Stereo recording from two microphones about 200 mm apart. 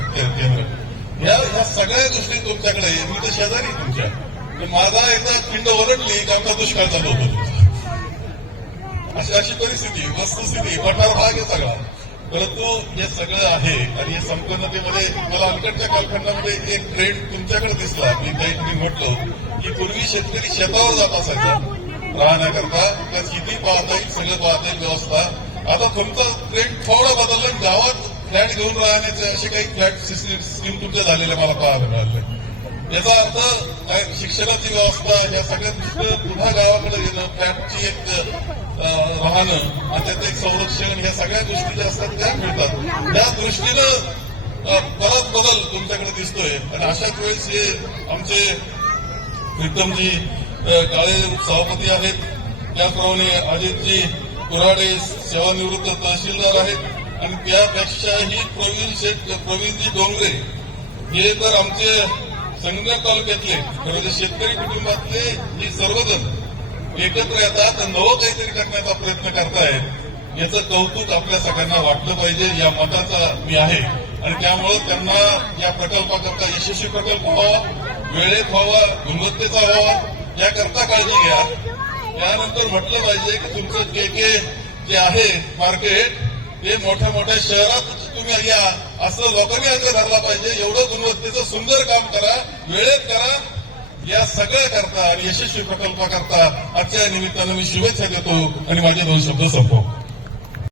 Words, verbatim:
केंद्र. या ह्या सगळ्या गोष्टी तुमच्याकडे मी तर शेजारी तुमच्या. माझा एकदा खिंड ओरडली की आमचा दुष्काळ चालू होतो. अशी अशी परिस्थिती वस्तुस्थिती पठार भाग आहे सगळा. परंतु हे सगळं आहे आणि या संपन्नतेमध्ये मला अलीकडच्या कालखंडामध्ये एक ट्रेंड तुमच्याकडे दिसला. मी काही म्हटलो की पूर्वी शेतकरी शेतावर जात असायचा राहण्याकरता, त्या किती पाहता येईल सगळं पाहता येईल व्यवस्था. आता तुमचा ट्रेंड थोडा बदलला. गावात फ्लॅट घेऊन राहण्याचे असे काही फ्लॅट स्कीम तुमच्या झालेल्या मला पाहायला मिळाले. याचा अर्थ शिक्षणाची व्यवस्था या सगळ्या दृष्ट्या पुन्हा गावाकडे येणं, फ्लॅटची एक राहणं आणि त्याचं एक संरक्षण, ह्या सगळ्या गोष्टी ज्या असतात त्या मिळतात. या दृष्टीनं बराच बदल तुमच्याकडे दिसतोय. आणि अशाच वेळेस हे आमचे प्रीतमजी काळे सभापती आहेत, त्याप्रमाणे अजितजी कुऱ्हाडे सेवानिवृत्त तहसीलदार आहेत आणि त्यापेक्षाही प्रवीण शेठ प्रवीणजी डोंगरे हे तर आमचे संगमेश्वर तालुक्यातले खरं शेतकरी कुटुंबातले ही सर्वजण एकत्र येतात आणि नवं काहीतरी करण्याचा प्रयत्न करतायत. याचं कौतुक आपल्या सगळ्यांना वाटलं पाहिजे या मताचा मी आहे. आणि त्यामुळे त्यांना या प्रकल्पाकरता यशस्वी प्रकल्प व्हावा, वेळेत व्हावा, गुणवत्तेचा व्हावा याकरता काळजी घ्या. त्यानंतर म्हटलं पाहिजे की तुमचं के के जे आहे मार्केट ते मोठ्या मोठ्या शहरात तुम्ही या असं लोकांनी अर्ज धरला पाहिजे. एवढं गुणवत्तेचं सुंदर काम करा, वेळेत करा. या सगळ्या करता आणि यशस्वी प्रकल्पाकरता आजच्या निमित्तानं मी शुभेच्छा देतो आणि माझे दोन शब्द संपवतो.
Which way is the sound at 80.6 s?
50° right (ahead or behind).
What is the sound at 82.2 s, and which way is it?
A man's voice, 50° right (ahead or behind).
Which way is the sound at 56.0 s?
50° right (ahead or behind).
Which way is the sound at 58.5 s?
50° right (ahead or behind).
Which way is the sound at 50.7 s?
50° right (ahead or behind).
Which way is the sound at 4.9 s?
50° right (ahead or behind).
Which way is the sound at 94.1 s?
50° right (ahead or behind).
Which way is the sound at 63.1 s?
50° right (ahead or behind).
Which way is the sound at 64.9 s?
50° right (ahead or behind).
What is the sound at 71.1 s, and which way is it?
Speech, 50° right (ahead or behind).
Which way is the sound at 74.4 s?
50° right (ahead or behind).